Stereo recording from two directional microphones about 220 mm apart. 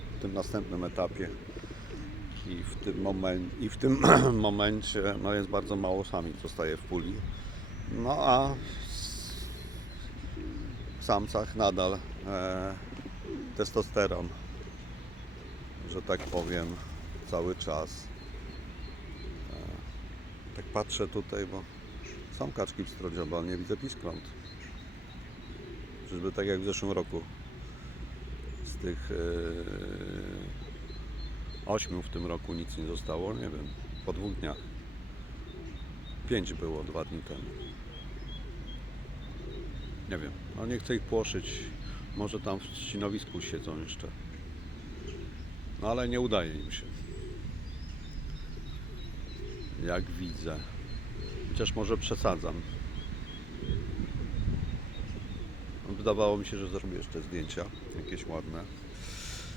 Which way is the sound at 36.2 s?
10° right (ahead or behind).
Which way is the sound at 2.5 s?
10° right (ahead or behind).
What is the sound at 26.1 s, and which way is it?
Speech, 15° right (ahead or behind).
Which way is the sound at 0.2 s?
15° right (ahead or behind).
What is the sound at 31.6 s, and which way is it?
Speech, 5° right (ahead or behind).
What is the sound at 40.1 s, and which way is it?
Speech, 5° right (ahead or behind).